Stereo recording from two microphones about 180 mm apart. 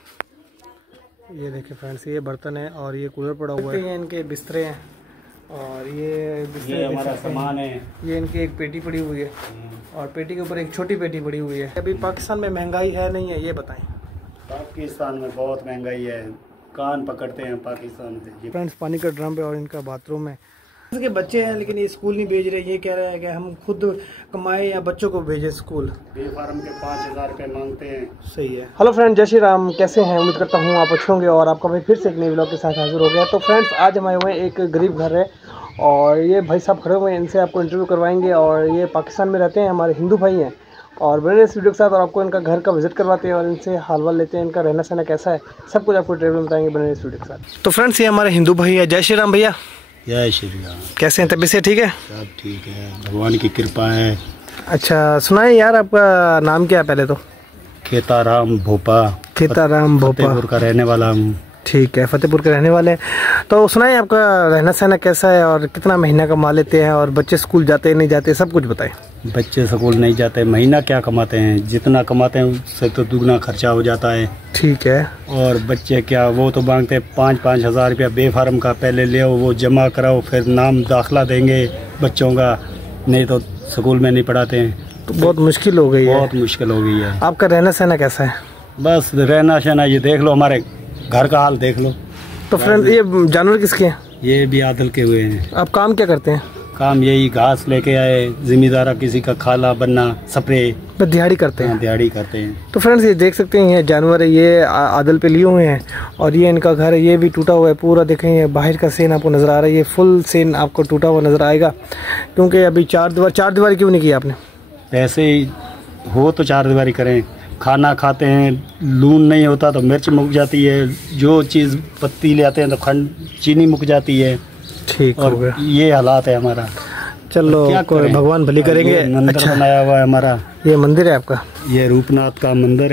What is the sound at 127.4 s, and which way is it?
Speech, 30° right (ahead or behind).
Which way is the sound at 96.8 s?
Centre (ahead or behind).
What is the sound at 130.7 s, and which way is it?
Speech, 15° right (ahead or behind).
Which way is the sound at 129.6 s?
5° left (ahead or behind).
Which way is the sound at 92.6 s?
20° left (ahead or behind).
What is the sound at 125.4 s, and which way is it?
Speech, centre (ahead or behind).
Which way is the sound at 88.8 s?
5° right (ahead or behind).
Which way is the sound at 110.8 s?
15° left (ahead or behind).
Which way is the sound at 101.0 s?
15° left (ahead or behind).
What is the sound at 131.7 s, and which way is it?
Speech, 60° left (ahead or behind).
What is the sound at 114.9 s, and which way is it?
Speech, centre (ahead or behind).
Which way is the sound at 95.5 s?
30° left (ahead or behind).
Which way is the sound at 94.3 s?
55° left (ahead or behind).